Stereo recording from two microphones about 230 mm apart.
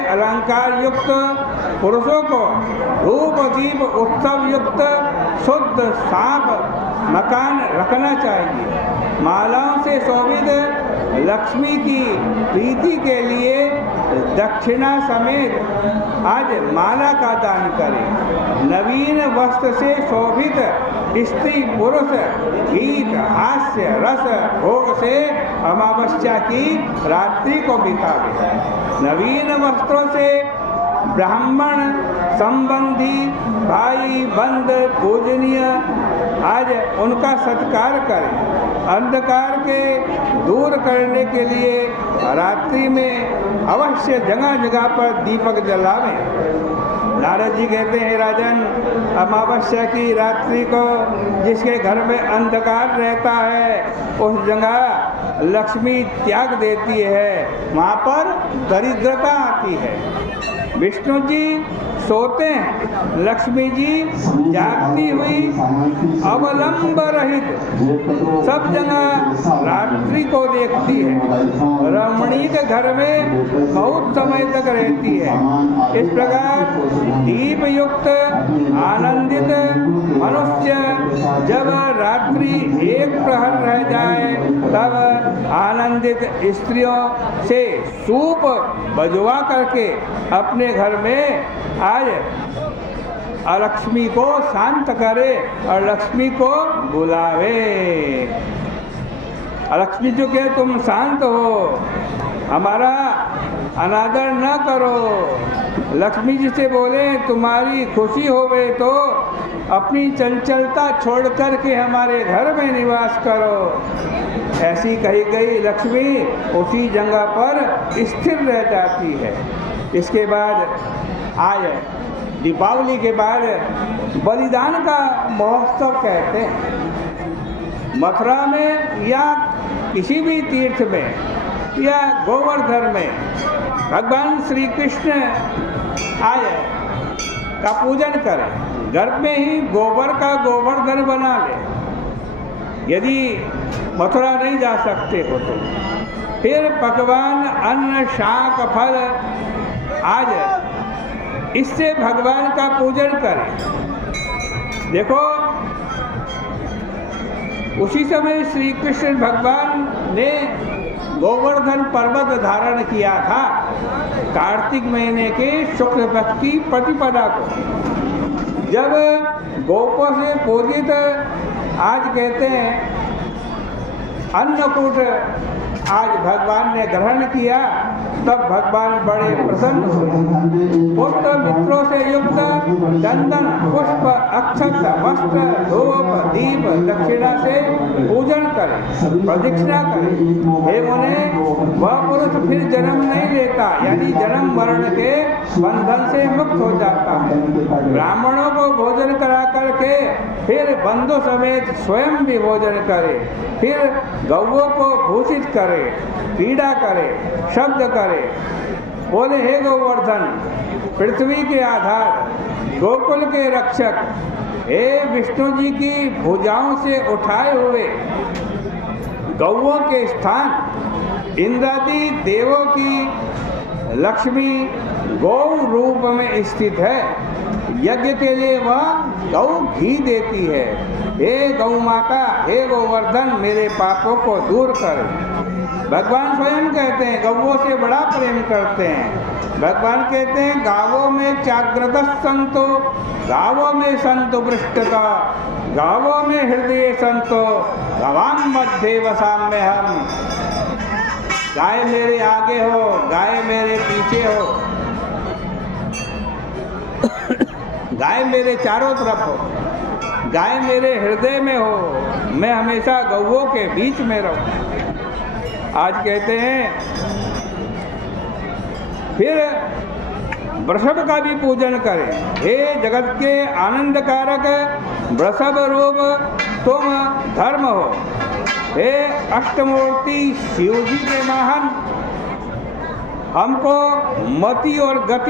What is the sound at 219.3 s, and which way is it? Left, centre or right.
A man's voice, centre.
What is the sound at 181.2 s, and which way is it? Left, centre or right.
Speech, centre.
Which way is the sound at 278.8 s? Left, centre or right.
Centre.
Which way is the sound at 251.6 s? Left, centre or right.
Centre.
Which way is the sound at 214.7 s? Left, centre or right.
Centre.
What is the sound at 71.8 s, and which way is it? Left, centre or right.
A man's voice, centre.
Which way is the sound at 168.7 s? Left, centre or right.
Centre.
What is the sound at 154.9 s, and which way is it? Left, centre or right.
A man's voice, centre.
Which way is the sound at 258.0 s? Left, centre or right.
Centre.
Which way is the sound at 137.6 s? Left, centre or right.
Centre.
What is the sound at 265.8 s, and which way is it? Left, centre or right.
Speech, centre.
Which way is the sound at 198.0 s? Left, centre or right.
Centre.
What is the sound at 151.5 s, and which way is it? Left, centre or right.
A man's voice, centre.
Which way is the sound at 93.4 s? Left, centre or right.
Centre.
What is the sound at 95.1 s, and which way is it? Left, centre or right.
A man's voice, centre.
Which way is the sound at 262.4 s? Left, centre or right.
Centre.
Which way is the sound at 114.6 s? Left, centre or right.
Centre.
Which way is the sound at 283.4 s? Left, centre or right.
Centre.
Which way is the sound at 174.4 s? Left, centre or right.
Centre.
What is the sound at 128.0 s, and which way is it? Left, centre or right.
Music, centre.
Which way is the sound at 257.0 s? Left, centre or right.
Centre.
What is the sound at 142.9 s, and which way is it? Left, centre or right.
A man's voice, centre.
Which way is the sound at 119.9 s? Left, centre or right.
Centre.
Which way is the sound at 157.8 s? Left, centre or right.
Centre.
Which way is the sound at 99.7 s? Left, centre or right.
Centre.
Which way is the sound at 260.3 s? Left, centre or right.
Centre.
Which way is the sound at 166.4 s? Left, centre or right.
Centre.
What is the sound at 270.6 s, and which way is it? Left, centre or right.
Speech, centre.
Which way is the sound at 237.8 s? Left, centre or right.
Centre.